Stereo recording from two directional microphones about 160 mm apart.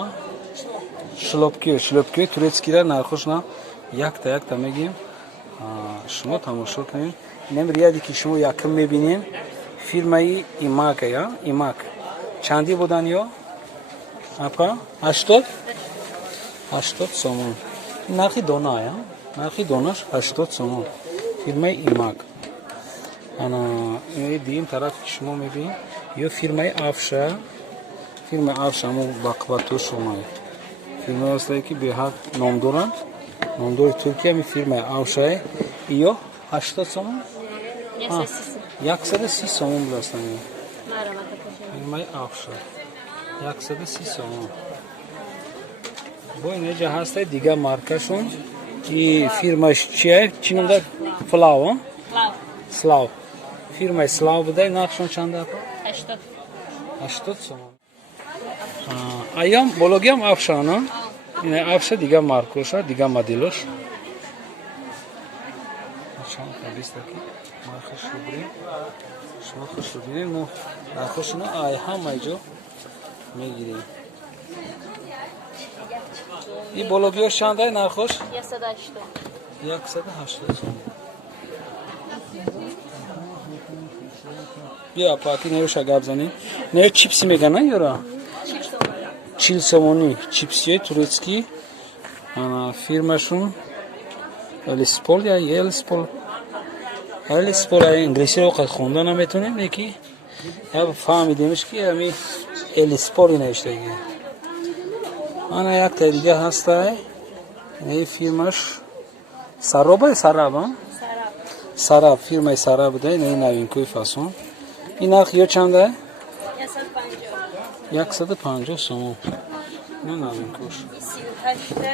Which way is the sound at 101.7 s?
35° left (ahead or behind).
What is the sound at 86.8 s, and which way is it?
Speech, 45° left (ahead or behind).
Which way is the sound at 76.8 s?
40° left (ahead or behind).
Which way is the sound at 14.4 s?
15° left (ahead or behind).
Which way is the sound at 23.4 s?
25° left (ahead or behind).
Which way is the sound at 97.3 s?
25° left (ahead or behind).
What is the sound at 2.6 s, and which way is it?
A man's voice, 5° left (ahead or behind).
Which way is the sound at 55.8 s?
55° right (ahead or behind).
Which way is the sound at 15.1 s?
30° left (ahead or behind).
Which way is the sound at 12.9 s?
5° left (ahead or behind).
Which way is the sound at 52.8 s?
30° left (ahead or behind).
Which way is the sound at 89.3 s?
30° left (ahead or behind).